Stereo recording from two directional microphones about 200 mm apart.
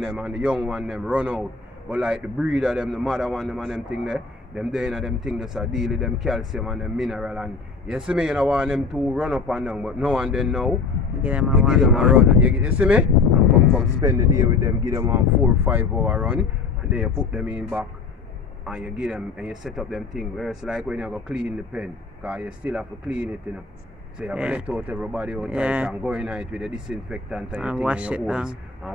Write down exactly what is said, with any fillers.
them and the young one them run out. But like the breeder them, the mother one them and them thing there, them there and them thing that's a deal with them calcium and them mineral, and you see me, you know, want them to run up and down, but now and then now you give them a, you give them a run. You, you see me? And come, come spend the day with them, give them one four or five hour run, and then you put them in back and you give them and you set up them thing. Whereas like when you go clean the pen, because you still have to clean it, you know. So you have yeah. to let out everybody out yeah. and go in it with a disinfectant and, and you wash it down.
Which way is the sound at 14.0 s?
15° right (ahead or behind).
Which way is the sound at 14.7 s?
15° right (ahead or behind).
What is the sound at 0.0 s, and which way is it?
A man's voice, 5° right (ahead or behind).